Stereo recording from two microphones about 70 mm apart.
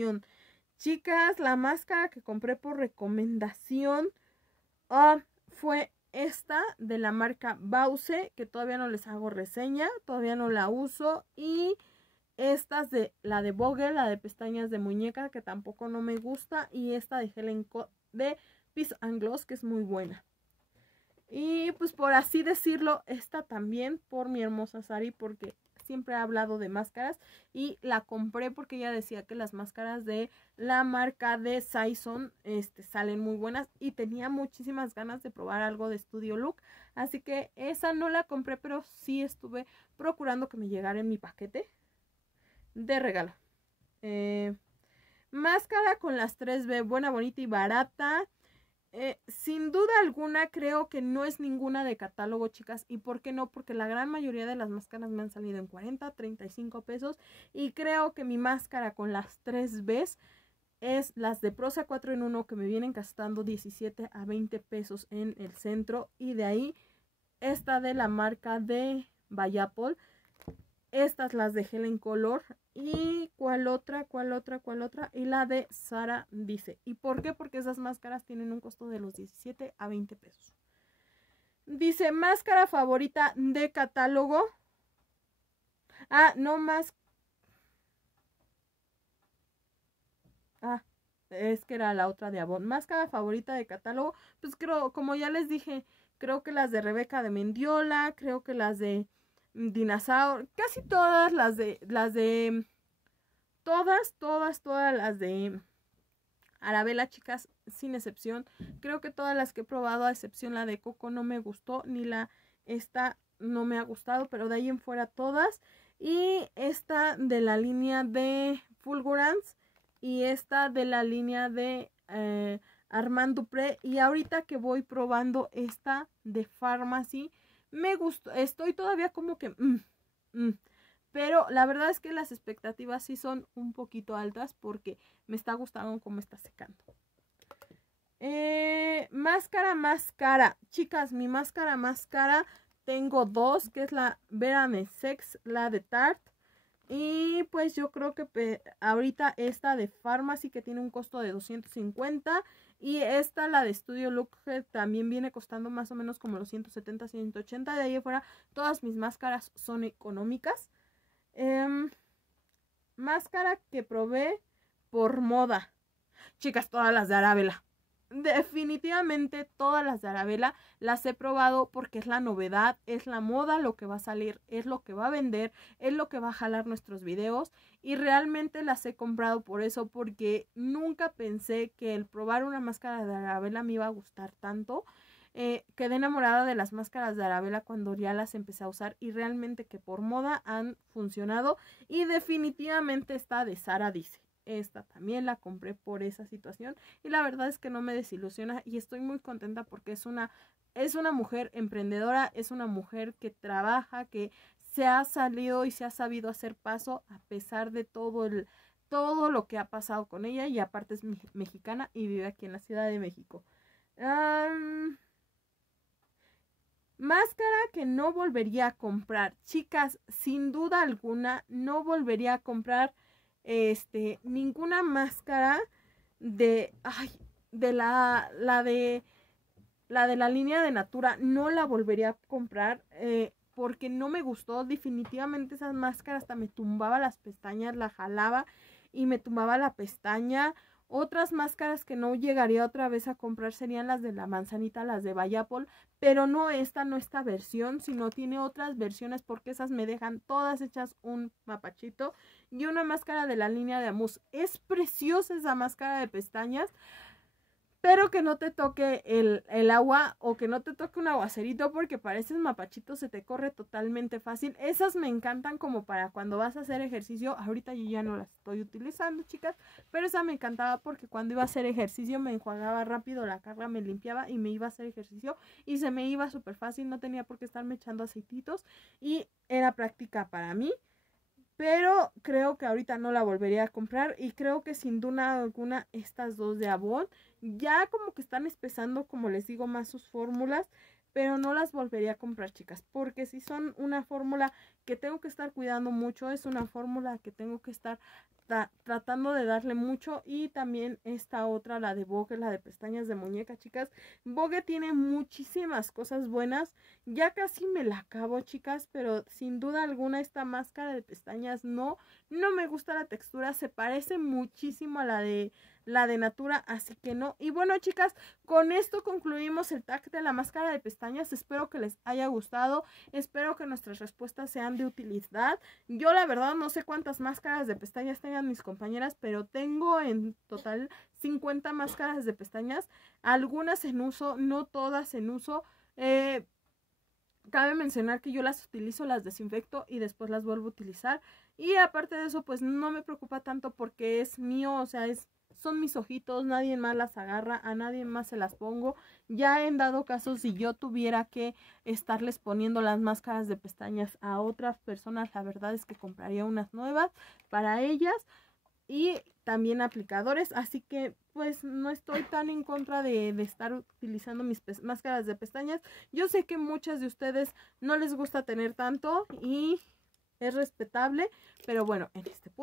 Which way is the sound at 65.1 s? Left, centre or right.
Right.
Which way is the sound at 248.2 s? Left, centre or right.
Right.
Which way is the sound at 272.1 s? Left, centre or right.
Right.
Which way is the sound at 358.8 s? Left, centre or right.
Right.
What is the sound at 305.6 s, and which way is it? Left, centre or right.
A woman's voice, right.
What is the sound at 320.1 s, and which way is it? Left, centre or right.
A woman's voice, right.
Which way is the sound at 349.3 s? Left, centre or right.
Right.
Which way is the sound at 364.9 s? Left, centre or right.
Right.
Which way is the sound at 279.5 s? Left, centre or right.
Centre.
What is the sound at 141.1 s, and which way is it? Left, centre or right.
Speech, right.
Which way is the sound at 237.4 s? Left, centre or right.
Centre.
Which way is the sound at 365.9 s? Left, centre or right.
Right.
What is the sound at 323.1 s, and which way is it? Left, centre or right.
A woman's voice, right.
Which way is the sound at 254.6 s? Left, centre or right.
Centre.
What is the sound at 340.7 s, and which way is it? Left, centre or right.
A woman's voice, right.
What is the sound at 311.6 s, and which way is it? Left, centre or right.
Speech, centre.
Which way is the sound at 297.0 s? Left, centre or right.
Centre.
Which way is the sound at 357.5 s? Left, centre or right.
Centre.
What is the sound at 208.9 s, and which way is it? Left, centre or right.
Speech, centre.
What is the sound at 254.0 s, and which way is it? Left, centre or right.
Speech, centre.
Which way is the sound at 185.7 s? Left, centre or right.
Centre.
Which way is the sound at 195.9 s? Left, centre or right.
Right.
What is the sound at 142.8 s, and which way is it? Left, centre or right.
Speech, right.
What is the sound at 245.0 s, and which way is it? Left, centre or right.
A woman's voice, right.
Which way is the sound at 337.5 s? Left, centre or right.
Right.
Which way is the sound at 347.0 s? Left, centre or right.
Right.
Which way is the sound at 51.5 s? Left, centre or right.
Right.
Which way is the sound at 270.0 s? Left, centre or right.
Centre.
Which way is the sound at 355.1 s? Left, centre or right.
Centre.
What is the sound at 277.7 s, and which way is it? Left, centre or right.
Speech, centre.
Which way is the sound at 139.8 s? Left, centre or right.
Centre.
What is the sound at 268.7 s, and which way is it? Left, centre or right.
Speech, right.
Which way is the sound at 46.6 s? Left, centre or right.
Centre.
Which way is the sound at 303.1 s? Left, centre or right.
Right.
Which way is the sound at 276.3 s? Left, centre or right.
Right.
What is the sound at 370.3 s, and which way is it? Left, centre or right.
Speech, right.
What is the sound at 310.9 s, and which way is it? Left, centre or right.
A woman's voice, right.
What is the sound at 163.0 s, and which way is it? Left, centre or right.
Speech, right.